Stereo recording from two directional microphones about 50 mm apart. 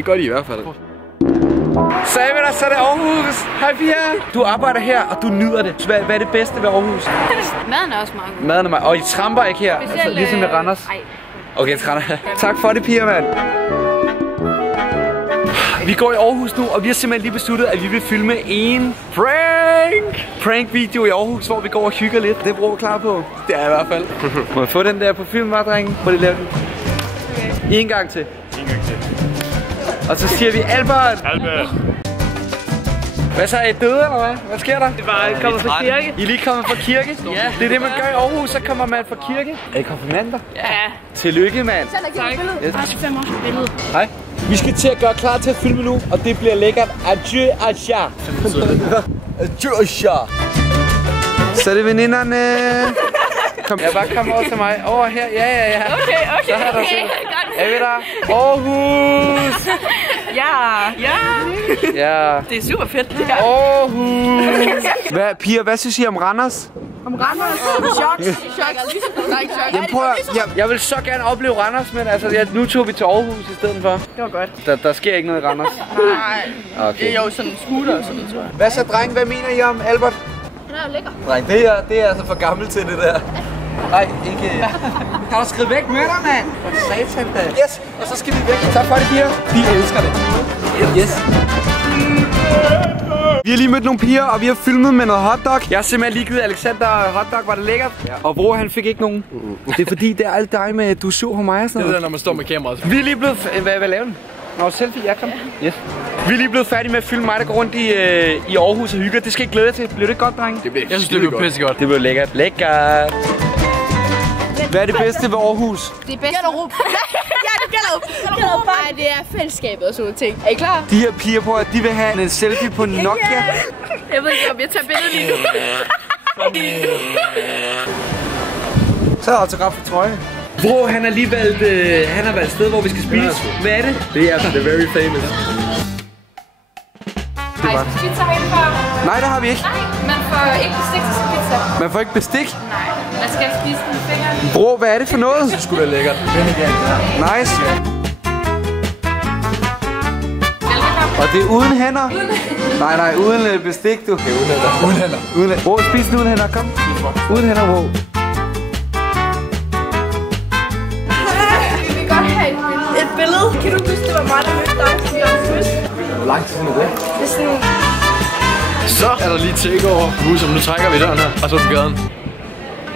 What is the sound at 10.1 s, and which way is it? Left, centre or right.
Speech, centre.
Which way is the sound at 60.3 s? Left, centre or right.
Centre.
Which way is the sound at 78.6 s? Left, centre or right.
Centre.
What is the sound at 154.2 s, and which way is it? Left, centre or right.
Speech, centre.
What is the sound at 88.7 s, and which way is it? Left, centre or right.
Speech, centre.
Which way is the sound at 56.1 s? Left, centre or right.
Centre.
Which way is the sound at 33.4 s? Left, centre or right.
Centre.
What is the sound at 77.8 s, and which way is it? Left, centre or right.
Speech, left.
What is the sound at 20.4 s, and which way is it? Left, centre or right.
Speech, centre.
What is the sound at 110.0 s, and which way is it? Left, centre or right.
Speech, left.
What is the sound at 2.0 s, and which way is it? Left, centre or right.
Speech, left.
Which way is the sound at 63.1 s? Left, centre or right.
Left.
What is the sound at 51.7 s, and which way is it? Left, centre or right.
Speech, centre.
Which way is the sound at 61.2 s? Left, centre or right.
Centre.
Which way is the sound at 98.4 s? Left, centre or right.
Right.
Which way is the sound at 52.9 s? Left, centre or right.
Centre.